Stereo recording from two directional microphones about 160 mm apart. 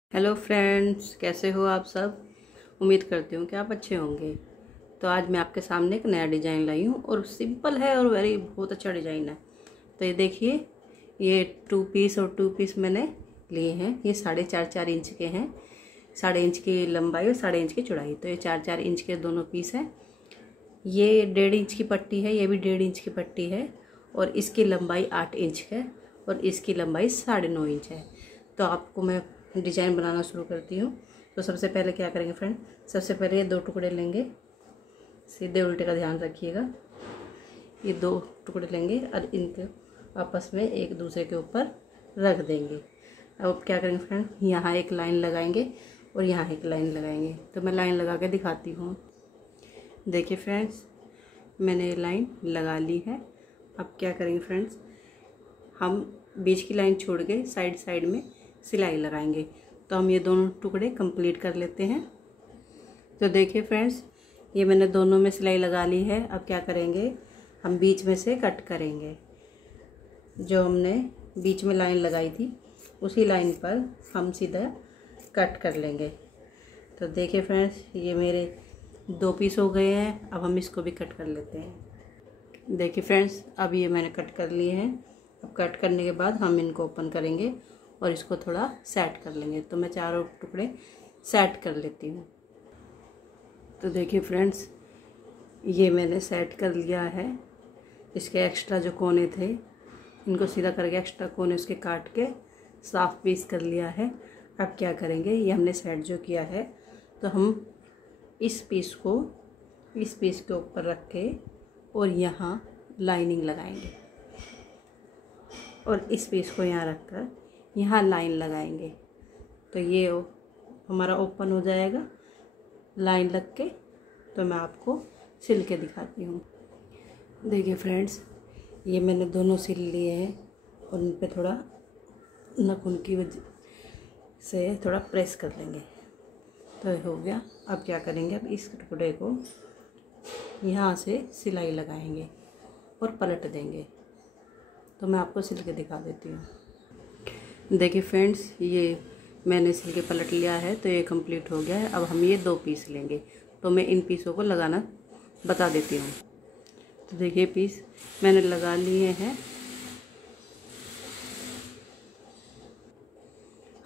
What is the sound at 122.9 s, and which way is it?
A woman's voice, 30° left (ahead or behind).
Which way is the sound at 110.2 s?
45° left (ahead or behind).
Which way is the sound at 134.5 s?
35° left (ahead or behind).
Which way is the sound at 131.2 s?
35° left (ahead or behind).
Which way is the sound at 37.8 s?
20° left (ahead or behind).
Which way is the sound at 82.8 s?
15° left (ahead or behind).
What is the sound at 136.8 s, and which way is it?
Speech, 25° left (ahead or behind).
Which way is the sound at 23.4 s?
Centre (ahead or behind).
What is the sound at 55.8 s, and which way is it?
A woman's voice, 10° left (ahead or behind).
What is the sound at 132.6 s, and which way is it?
A woman's voice, 30° left (ahead or behind).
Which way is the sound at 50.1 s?
15° left (ahead or behind).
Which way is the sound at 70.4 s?
35° left (ahead or behind).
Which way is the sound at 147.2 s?
15° left (ahead or behind).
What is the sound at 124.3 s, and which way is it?
Speech, 45° left (ahead or behind).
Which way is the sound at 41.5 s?
25° left (ahead or behind).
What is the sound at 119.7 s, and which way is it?
A woman's voice, 40° left (ahead or behind).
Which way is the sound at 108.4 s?
35° left (ahead or behind).